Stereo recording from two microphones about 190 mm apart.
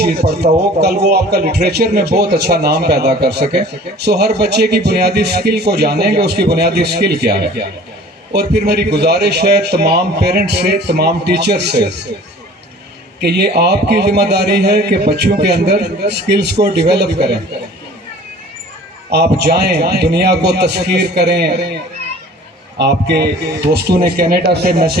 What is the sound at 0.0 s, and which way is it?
Speech, 55° right (ahead or behind).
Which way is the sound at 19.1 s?
60° right (ahead or behind).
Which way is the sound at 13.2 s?
60° right (ahead or behind).